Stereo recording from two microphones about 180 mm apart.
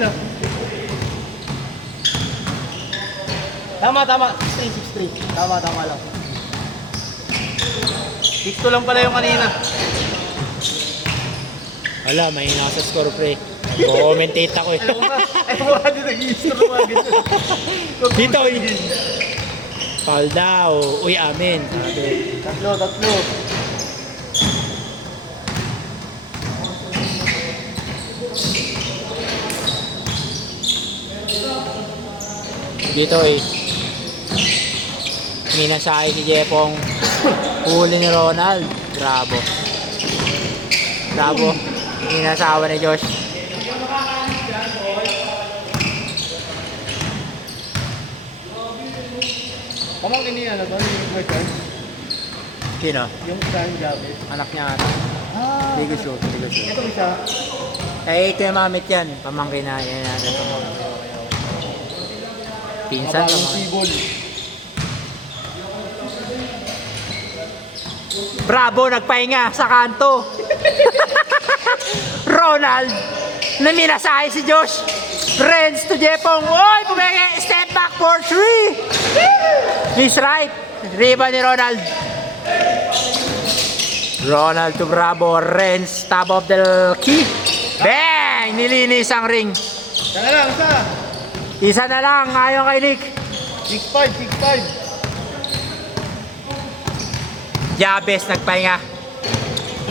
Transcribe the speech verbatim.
Tama, tama. six three, six three. Tama, tama lang. six two lang pala yung kanina. Wala, may nasa score pre. Co-commentate ako eh. Ay, wala din nag-i-score mga ganyan. Dito eh. Foul daw. Uy, amin. Sabi. Tatlo, tatlo. Dito eh. Minasakay si Jepong. Huli ni Ronald. Bravo. Bravo. Minasawa ni Josh. Kamang ini ano ba? Yung record? Sino? Yung Brian Gabes. Anak niya ata. Ah. Hindi ko sure. Hindi ko sure. Ito isa. Eh, ito yung mamit yan. Pamangkin na yan natin. Pinsan naman. Bravo, nagpahinga sa kanto. Ronald, naminasahe si Josh. Friends to Jepong. Oy, pumenge, step back for three. He's right. Riba ni Ronald. Ronald to Bravo. Renz, top of the key. Bang! Nilinis ang ring. Isa na lang, isa. Isa na lang, ayon kay Nick. six five, six five. Jabes nagpahinga.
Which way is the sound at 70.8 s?
10° left (ahead or behind).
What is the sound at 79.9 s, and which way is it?
A man's voice, 10° left (ahead or behind).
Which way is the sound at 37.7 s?
30° right (ahead or behind).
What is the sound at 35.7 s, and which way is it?
Speech, 30° right (ahead or behind).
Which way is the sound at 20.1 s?
45° right (ahead or behind).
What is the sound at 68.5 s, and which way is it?
A man's voice, 10° left (ahead or behind).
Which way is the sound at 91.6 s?
15° left (ahead or behind).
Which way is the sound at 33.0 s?
30° right (ahead or behind).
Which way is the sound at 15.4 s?
10° left (ahead or behind).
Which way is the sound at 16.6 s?
45° right (ahead or behind).